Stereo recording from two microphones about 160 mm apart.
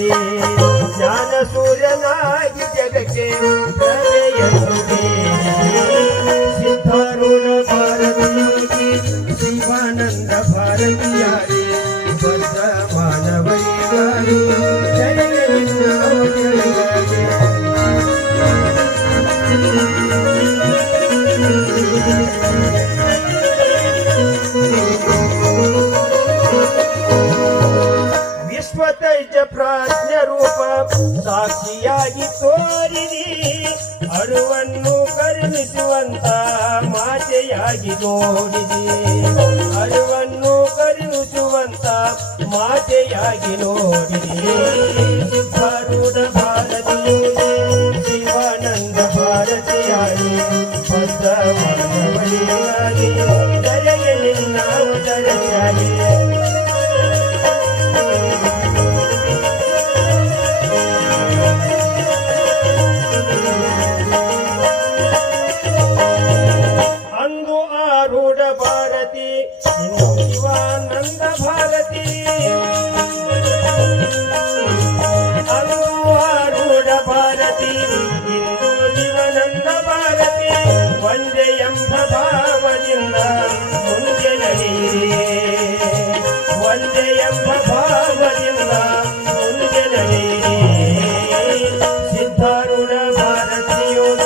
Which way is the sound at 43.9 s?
65° right (ahead or behind).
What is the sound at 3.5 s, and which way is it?
Music, 35° left (ahead or behind).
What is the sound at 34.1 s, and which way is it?
Music, 60° right (ahead or behind).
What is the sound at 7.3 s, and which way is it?
Music, 55° left (ahead or behind).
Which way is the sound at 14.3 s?
90° left.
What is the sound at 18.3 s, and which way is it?
Music, 90° left.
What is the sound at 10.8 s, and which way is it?
Music, 80° left.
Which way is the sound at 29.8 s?
Centre (ahead or behind).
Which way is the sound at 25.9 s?
30° left (ahead or behind).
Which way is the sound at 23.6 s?
55° left (ahead or behind).